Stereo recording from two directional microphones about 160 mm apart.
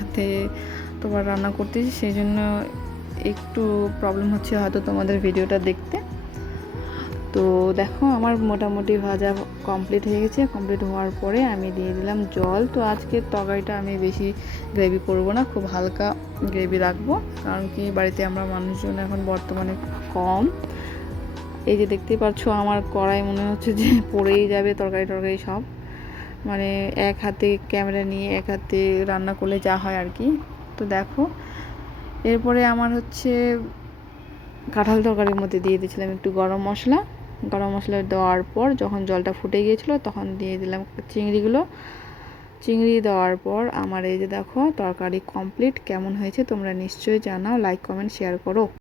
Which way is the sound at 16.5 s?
25° left (ahead or behind).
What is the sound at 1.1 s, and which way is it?
Speech, 25° left (ahead or behind).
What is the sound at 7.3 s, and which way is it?
Speech, 5° left (ahead or behind).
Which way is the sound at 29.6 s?
15° left (ahead or behind).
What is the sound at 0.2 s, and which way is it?
Music, 20° left (ahead or behind).